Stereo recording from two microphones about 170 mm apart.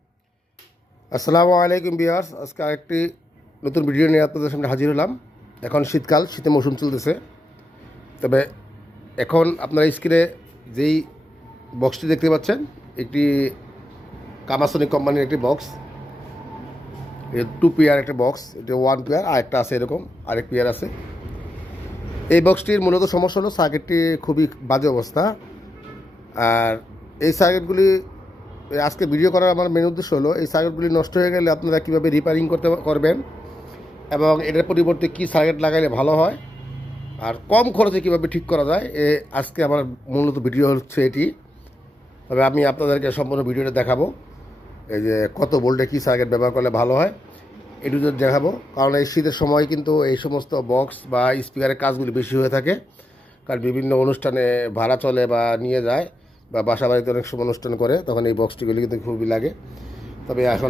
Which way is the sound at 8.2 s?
10° left (ahead or behind).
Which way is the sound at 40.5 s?
15° left (ahead or behind).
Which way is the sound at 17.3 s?
10° left (ahead or behind).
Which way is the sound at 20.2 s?
10° left (ahead or behind).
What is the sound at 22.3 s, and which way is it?
Speech, 10° left (ahead or behind).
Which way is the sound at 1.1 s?
20° left (ahead or behind).